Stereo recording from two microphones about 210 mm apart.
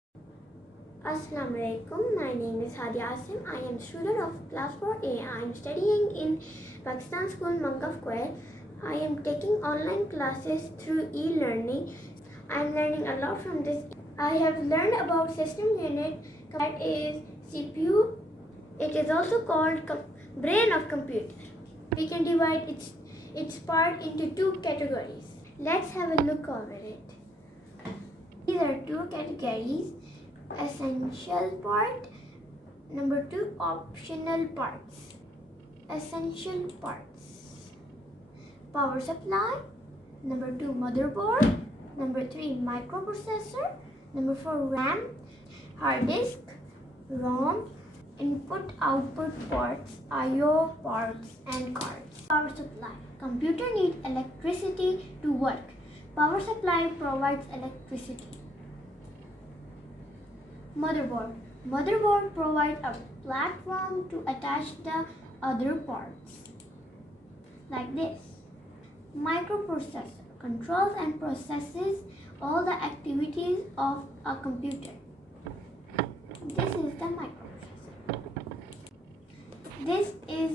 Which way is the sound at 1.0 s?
10° left (ahead or behind).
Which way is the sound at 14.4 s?
15° left (ahead or behind).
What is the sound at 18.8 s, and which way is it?
A woman's voice, 10° left (ahead or behind).